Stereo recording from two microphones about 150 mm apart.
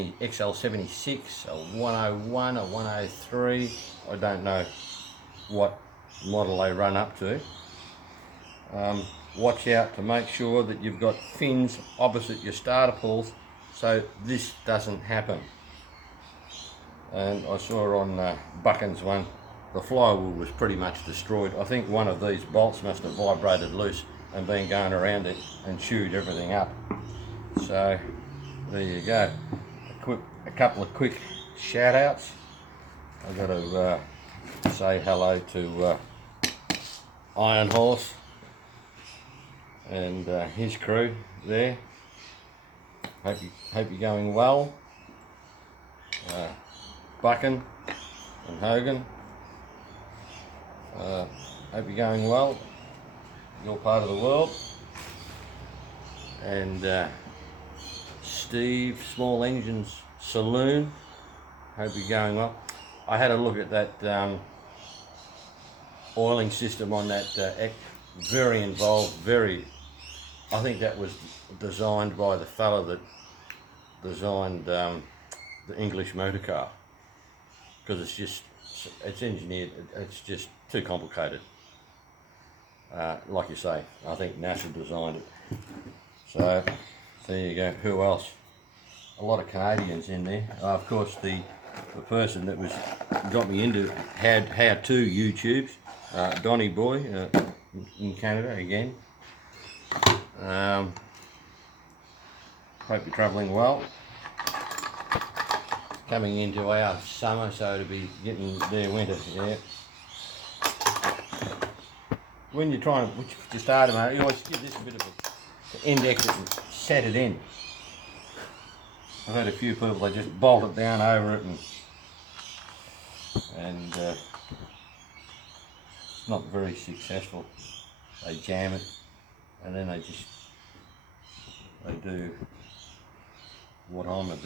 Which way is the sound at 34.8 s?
20° right (ahead or behind).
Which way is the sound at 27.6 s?
20° right (ahead or behind).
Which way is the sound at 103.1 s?
25° right (ahead or behind).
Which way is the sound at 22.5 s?
20° right (ahead or behind).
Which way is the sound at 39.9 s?
15° right (ahead or behind).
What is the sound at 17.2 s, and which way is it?
Speech, 25° right (ahead or behind).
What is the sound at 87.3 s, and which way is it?
Speech, 20° right (ahead or behind).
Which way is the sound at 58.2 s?
15° right (ahead or behind).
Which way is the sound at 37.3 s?
35° right (ahead or behind).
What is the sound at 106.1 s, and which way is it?
Speech, 30° right (ahead or behind).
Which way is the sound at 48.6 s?
20° right (ahead or behind).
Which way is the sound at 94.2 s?
30° right (ahead or behind).